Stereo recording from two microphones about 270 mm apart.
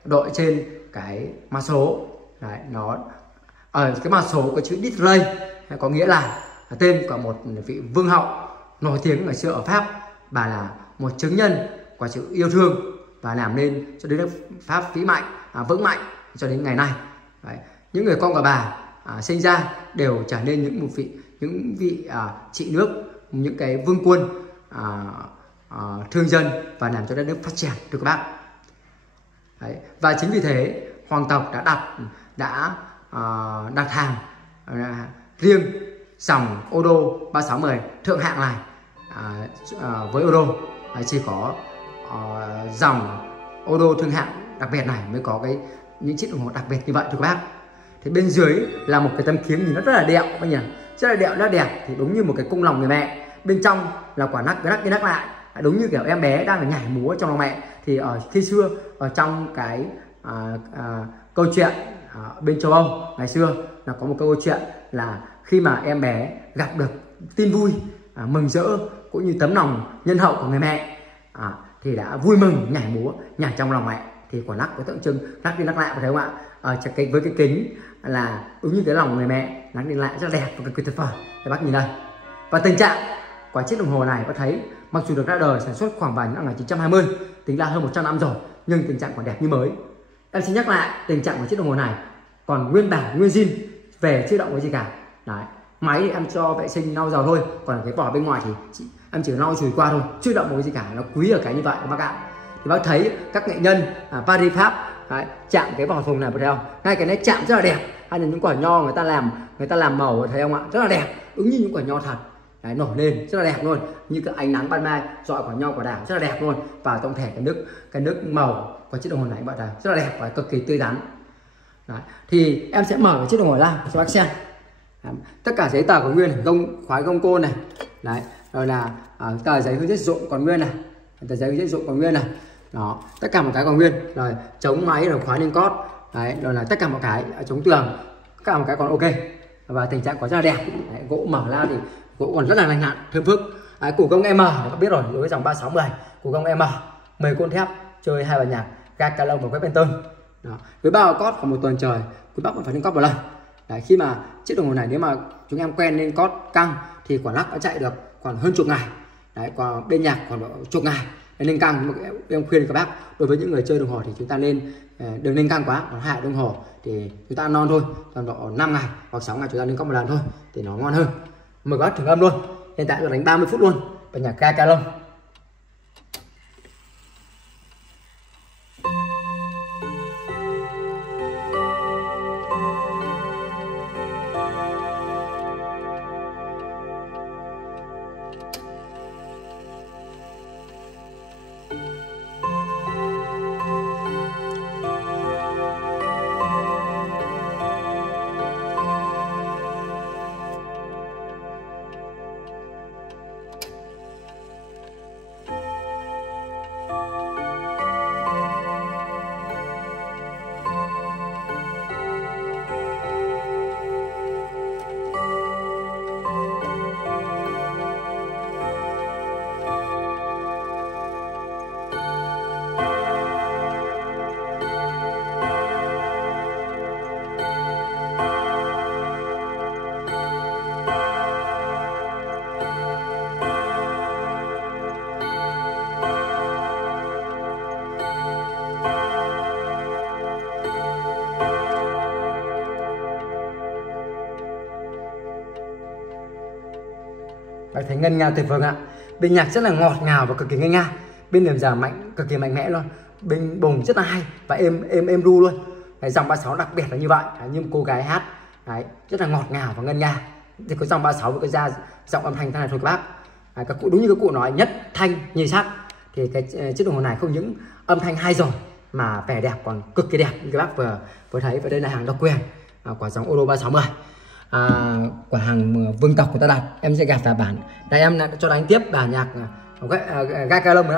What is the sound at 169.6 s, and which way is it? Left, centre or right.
A man's voice, centre.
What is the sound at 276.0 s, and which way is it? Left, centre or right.
A man's voice, centre.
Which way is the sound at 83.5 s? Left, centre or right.
Centre.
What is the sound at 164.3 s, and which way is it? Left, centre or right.
A man's voice, centre.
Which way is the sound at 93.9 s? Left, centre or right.
Centre.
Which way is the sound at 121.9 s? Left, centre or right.
Centre.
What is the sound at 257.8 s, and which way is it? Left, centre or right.
A man's voice, centre.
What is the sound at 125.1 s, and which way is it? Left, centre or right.
A man's voice, centre.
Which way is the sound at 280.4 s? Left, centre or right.
Centre.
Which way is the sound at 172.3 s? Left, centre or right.
Centre.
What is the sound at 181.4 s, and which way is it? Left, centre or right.
Tick-tock, centre.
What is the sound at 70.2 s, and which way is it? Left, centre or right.
Speech, centre.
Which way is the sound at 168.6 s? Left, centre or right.
Centre.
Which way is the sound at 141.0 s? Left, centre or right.
Centre.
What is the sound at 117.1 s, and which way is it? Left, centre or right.
A man's voice, centre.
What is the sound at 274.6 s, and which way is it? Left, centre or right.
A man's voice, right.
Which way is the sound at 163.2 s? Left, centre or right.
Centre.